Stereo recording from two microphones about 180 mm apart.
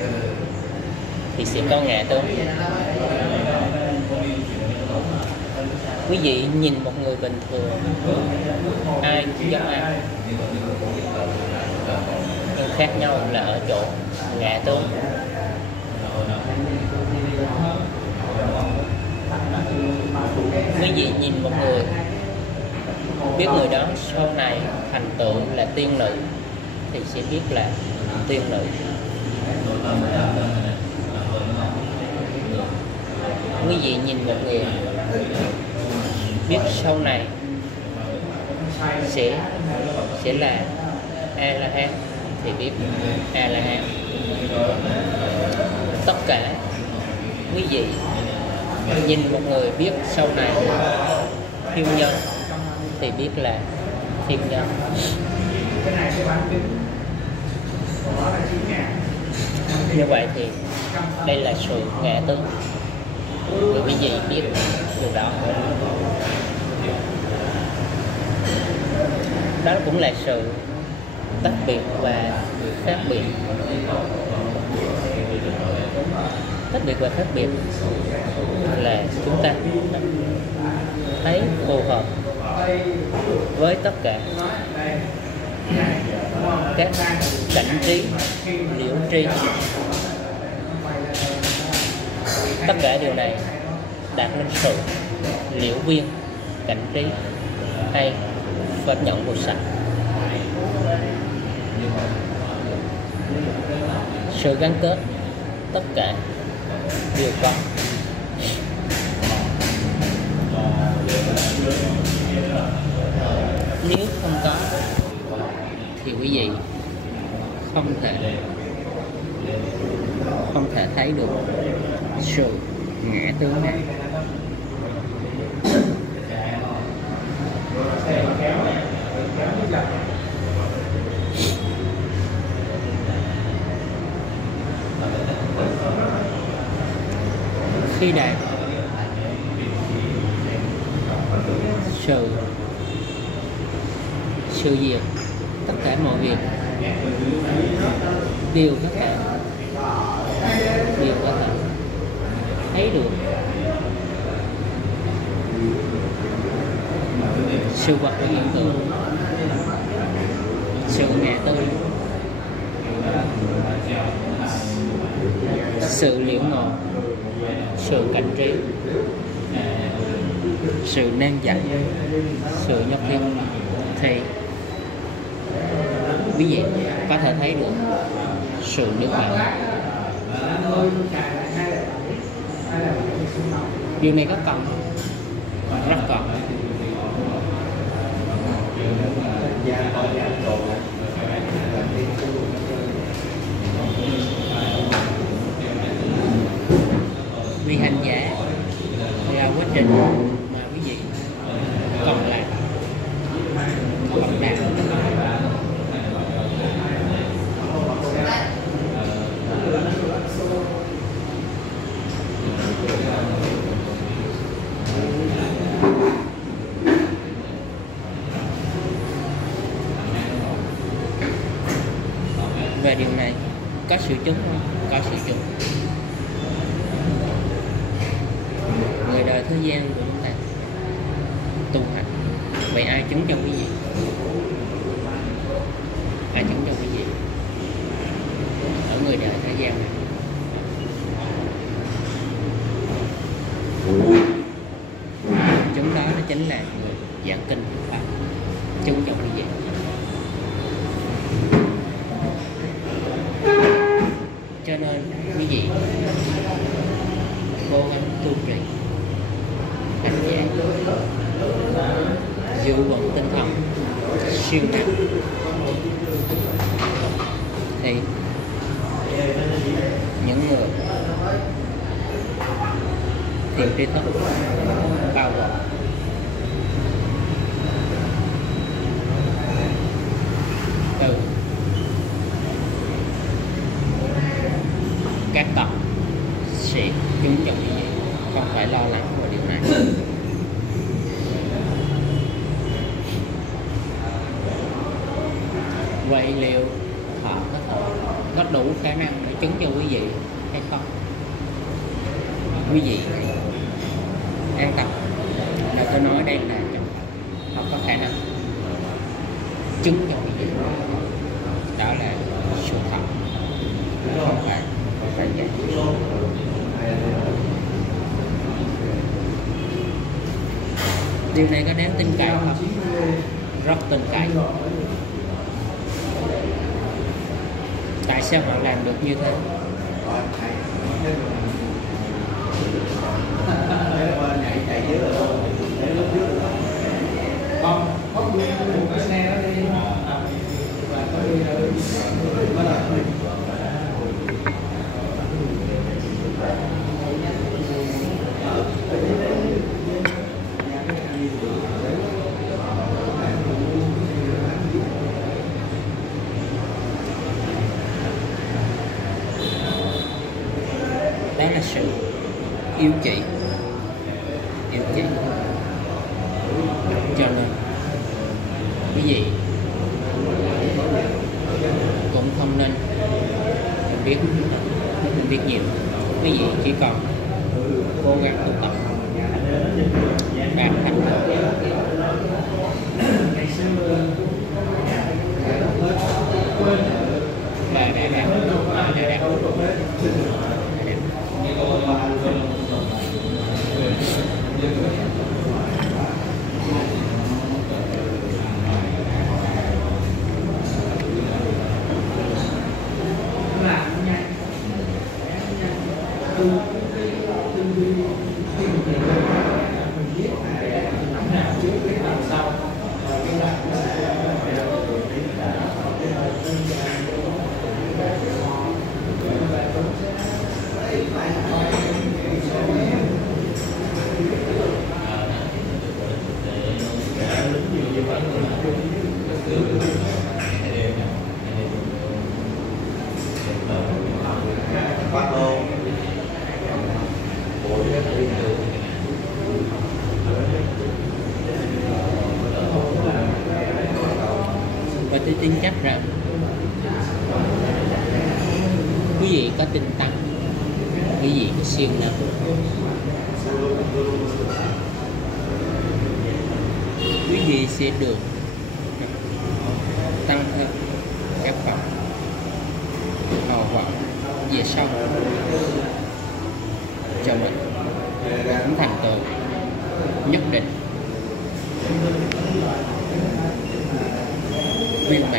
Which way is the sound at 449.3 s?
35° right (ahead or behind).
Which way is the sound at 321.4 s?
55° right (ahead or behind).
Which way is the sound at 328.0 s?
45° right (ahead or behind).